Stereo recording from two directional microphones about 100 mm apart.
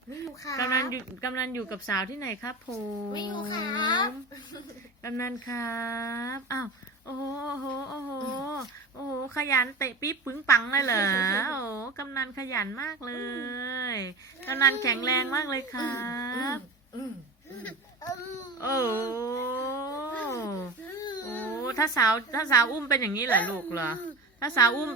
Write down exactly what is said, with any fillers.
ไม่อยู่ครับกำนันอยู่กำนันอยู่กับสาวที่ไหนครับผมไม่อยู่ครับกำนันครับอ้าวโอ้โหโอ้โหโอ้โหโอ้โหขยันเตะปี๊บปึ้งปังเลยเหรอโอ้โหกำนันขยันมากเลยกำนันแข็งแรงมากเลยครับโอ้โอ้ถ้าสาวถ้าสาวอุ้มเป็นอย่างนี้เหรอลูกเหรอถ้าสาวอุ้ม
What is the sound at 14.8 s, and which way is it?
Speech, 35° left (ahead or behind).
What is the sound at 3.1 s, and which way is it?
A child's voice, 45° left (ahead or behind).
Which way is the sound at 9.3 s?
30° left (ahead or behind).